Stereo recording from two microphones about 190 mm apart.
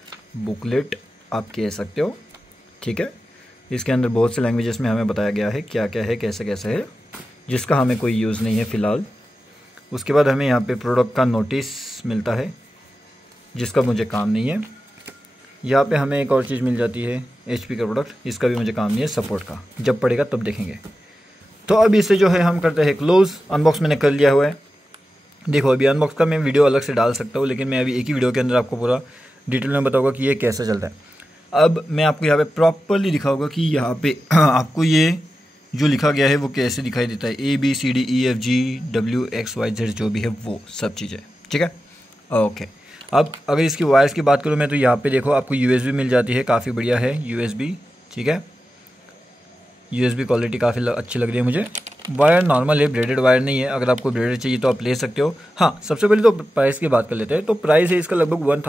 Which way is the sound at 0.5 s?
Centre (ahead or behind).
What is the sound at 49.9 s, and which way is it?
Speech, 5° right (ahead or behind).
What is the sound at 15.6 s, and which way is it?
Speech, 5° right (ahead or behind).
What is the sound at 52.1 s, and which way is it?
Speech, 10° right (ahead or behind).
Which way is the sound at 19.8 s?
5° right (ahead or behind).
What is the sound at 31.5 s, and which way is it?
A man's voice, centre (ahead or behind).